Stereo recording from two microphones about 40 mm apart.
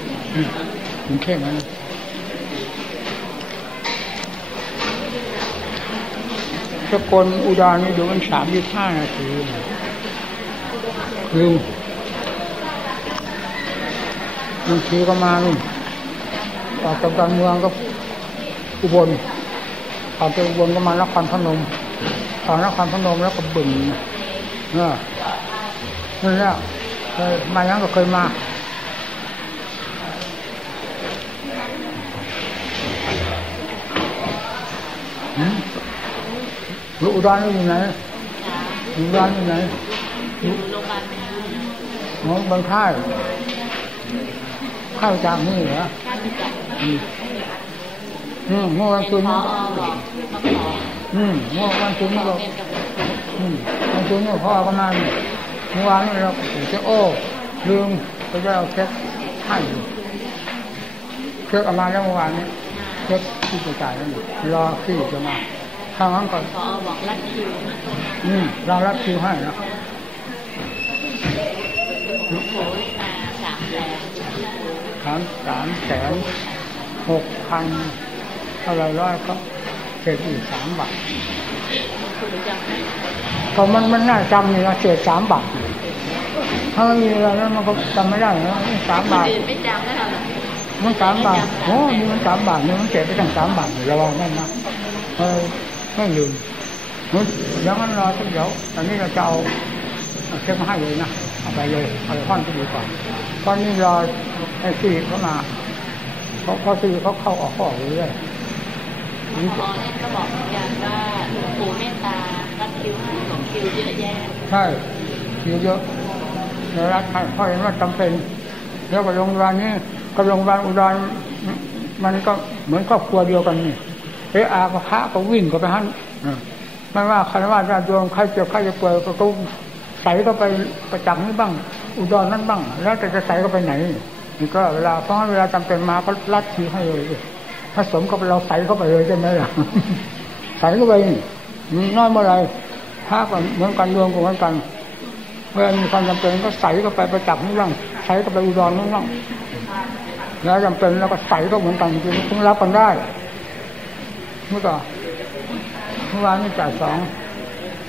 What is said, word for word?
มันแค่นั้นสกลอุดรนี่อยู่กันสามยี่ห้านาทีคือบางทีก็มานู่นออกจากกลางเมืองก็อุบลออกจากอุบลก็มานครพนมออกนครพนมแล้วก็บึงเนี่ยนั่นแหละมายังก็เคยมาลูกอุดรอยู่ไหนอุดรอยู่ไหนอยู่โรงพยาบาลน้องบางค่ายข้าวจากนี่เหรออืมเมื่อวันศุกร์อืมเมื่อวันศุกร์นี่ก็อืมวันศุกร์นี่พ่อก็มาเมื่อวานนี่เราจะโอ้ลืมไปได้เอาเช็คให้เช็คเอามาแล้วเมื่อวานนี้เช็คที่จะจ่ายแล้วรอที่จะมาข้างนั้นก่อนพอบอกรัดคิวอืมเรารัดคิวให้นะสามสามแสนหกพันเท่าไรร้อยก็เศษอีกสามบาทเพราะมันมันน่าจำนี่นะเศษสามบาทถ้าไม่มีอะไรแล้วมันก็จำไม่ได้นะสามบาทไม่จำได้หรอมันสามบาทโอ้นี่มันสามบาทนี่มันเศษไปตั้งสามบาทระวังนั่นนะเออไม่ลืมนู้นยังงั้นรอสักเดี๋ยวตอนนี้เราจะเอาเช็คมาให้เลยนะเอาไปเลยเอาไปห้องที่ดีก่อนตอนนี้รอไอ้สี่เขามาเขาเขาสี่เขาเข้าออกข้อเรื่อยๆนี่ก็บอกเหมือนกันว่าหลวงปู่เมตตารัดคิวให้สองคิวเยอะแยะใช่คิวเยอะแล้วรัดให้เพราะเห็นว่าจำเป็นแล้วกับโรงพยาบาลนี้กับโรงพยาบาลอุดรมันก็เหมือนครอบครัวเดียวกันนี่เอออาพระก็วิ่งก็ไปหันไม่ว่าคารวะญาติโยมใครเจ็บใครจะป่วยก็ใส่ก็ไปประจำนี่บ้างอุดรนั่นบ้างแล้วแต่จะใส่ก็ไปไหนนี่ก็เวลาเพราะเวลาจำเป็นมาก็รัดคิวให้เลยผสมกับเราใส่เข้าไปเลยใช่ไหมล่ะใส่เข้าไปน้อยเมื่อไรถ้าก็เหมือนกันรวมกันเหมือนกันเมื่อมีความจำเป็นก็ใส่เข้าไปประจับนี่บ้างใส่เข้าไปอุดรนั่นบ้างแล้วจำเป็นแล้วก็ใส่ก็เหมือนกันจริงๆต้องรับกันได้เมื่อก่อนเมื่อวานนี่จ่ายสอง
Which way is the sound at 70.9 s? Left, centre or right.
Left.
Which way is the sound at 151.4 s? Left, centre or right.
Left.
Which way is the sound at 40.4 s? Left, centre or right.
Left.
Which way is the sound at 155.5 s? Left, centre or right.
Left.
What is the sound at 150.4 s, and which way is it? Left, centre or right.
A man's voice, left.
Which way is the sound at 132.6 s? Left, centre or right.
Left.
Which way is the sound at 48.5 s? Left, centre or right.
Left.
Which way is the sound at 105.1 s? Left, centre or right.
Left.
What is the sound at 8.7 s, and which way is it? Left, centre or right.
Speech, centre.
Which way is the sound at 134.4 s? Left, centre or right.
Left.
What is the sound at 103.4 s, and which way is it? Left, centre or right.
Speech, centre.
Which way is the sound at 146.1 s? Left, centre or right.
Left.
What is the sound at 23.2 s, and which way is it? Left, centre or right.
A man's voice, left.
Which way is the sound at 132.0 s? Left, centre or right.
Left.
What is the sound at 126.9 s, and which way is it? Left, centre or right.
Speech, left.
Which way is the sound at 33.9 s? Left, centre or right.
Left.